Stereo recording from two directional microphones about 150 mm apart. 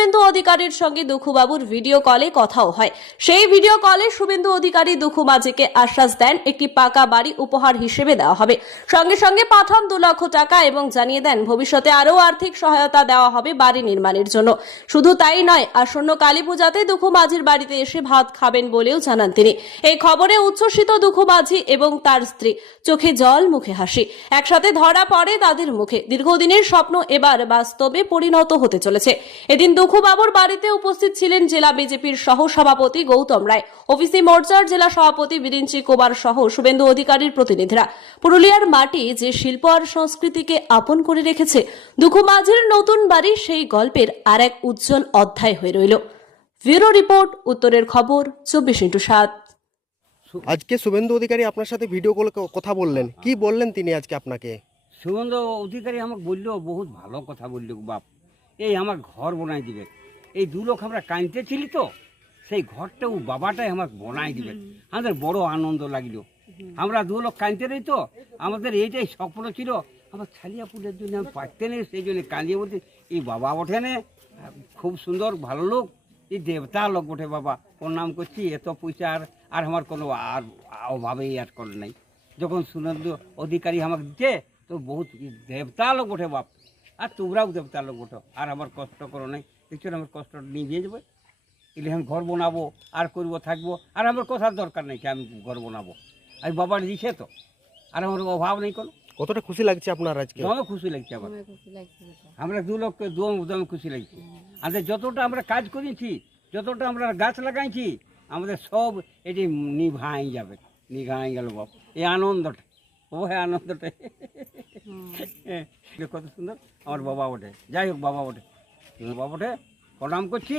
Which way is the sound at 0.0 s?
25° left (ahead or behind).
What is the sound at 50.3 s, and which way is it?
Speech, centre (ahead or behind).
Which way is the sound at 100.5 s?
10° right (ahead or behind).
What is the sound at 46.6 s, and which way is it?
A woman's voice, 30° left (ahead or behind).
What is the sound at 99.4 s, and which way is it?
Speech, 10° right (ahead or behind).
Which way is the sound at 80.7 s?
Centre (ahead or behind).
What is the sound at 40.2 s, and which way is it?
A woman's voice, 35° left (ahead or behind).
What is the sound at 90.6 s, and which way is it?
Speech, 10° right (ahead or behind).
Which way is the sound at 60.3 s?
15° right (ahead or behind).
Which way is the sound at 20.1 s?
35° left (ahead or behind).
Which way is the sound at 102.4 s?
10° right (ahead or behind).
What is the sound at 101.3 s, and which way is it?
Speech, 25° right (ahead or behind).